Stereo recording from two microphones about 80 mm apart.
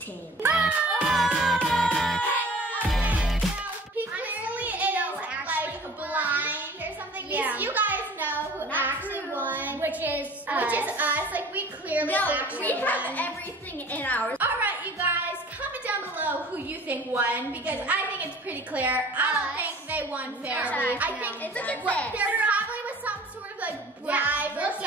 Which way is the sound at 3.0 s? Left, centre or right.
Centre.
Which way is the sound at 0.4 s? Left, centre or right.
Centre.